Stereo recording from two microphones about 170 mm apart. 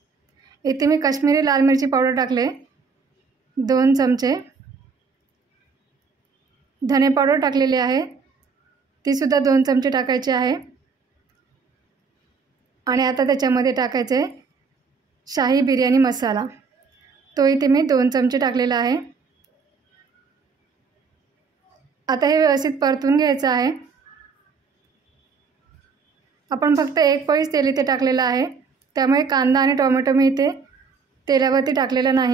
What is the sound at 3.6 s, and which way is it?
A woman's voice, 20° right (ahead or behind).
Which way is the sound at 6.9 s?
20° right (ahead or behind).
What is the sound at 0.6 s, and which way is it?
A woman's voice, 20° right (ahead or behind).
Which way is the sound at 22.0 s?
25° right (ahead or behind).